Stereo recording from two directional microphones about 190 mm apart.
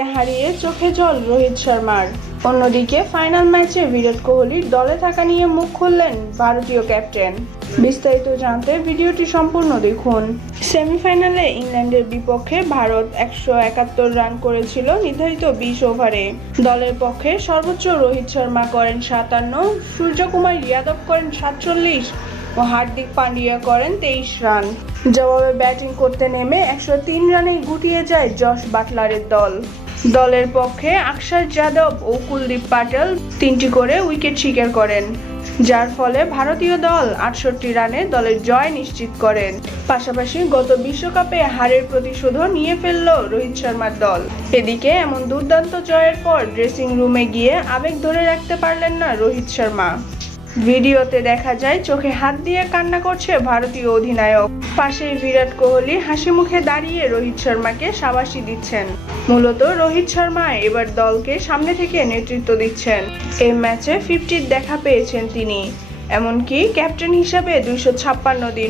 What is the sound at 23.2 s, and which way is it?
A woman's voice, 25° right (ahead or behind).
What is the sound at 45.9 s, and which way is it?
A woman's voice, 5° left (ahead or behind).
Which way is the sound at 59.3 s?
15° left (ahead or behind).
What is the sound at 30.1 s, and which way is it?
A woman's voice, centre (ahead or behind).